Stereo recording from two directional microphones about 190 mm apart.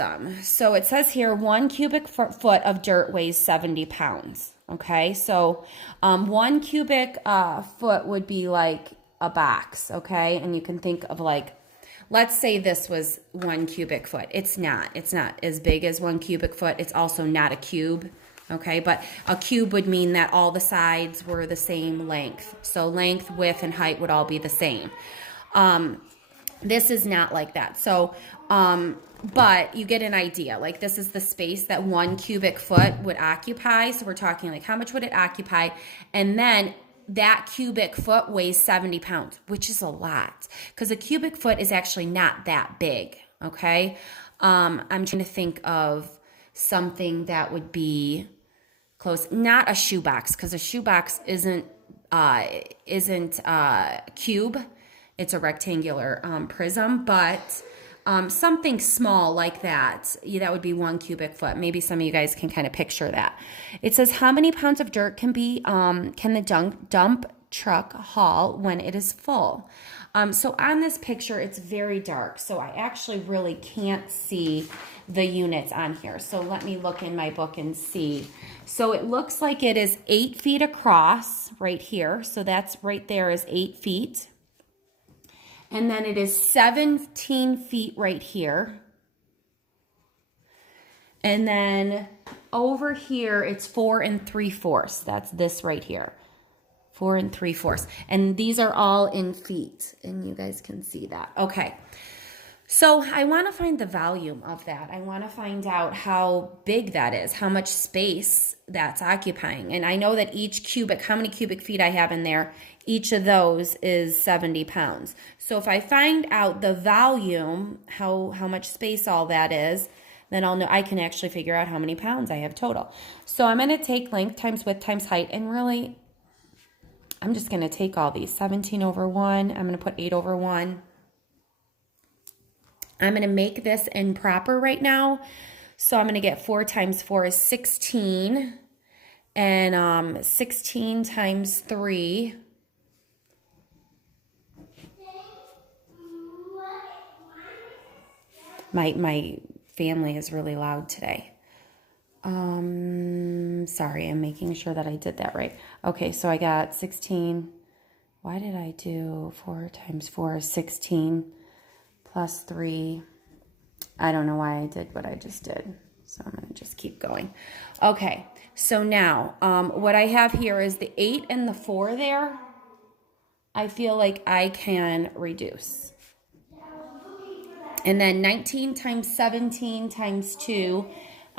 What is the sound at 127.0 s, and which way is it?
A woman's voice, 30° right (ahead or behind).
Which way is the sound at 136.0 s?
40° right (ahead or behind).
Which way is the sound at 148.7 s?
30° right (ahead or behind).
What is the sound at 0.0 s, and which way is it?
A woman's voice, 55° right (ahead or behind).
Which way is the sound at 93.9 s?
55° right (ahead or behind).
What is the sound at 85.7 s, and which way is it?
A woman's voice, 10° right (ahead or behind).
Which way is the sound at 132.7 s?
55° right (ahead or behind).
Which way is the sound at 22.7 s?
55° right (ahead or behind).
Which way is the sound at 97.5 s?
55° right (ahead or behind).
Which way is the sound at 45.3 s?
55° right (ahead or behind).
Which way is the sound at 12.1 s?
50° right (ahead or behind).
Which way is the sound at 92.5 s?
Centre (ahead or behind).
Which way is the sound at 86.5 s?
55° right (ahead or behind).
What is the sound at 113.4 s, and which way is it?
A woman's voice, 40° right (ahead or behind).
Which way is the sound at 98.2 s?
30° right (ahead or behind).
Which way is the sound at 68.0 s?
45° right (ahead or behind).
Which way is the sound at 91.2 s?
45° right (ahead or behind).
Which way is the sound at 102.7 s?
55° right (ahead or behind).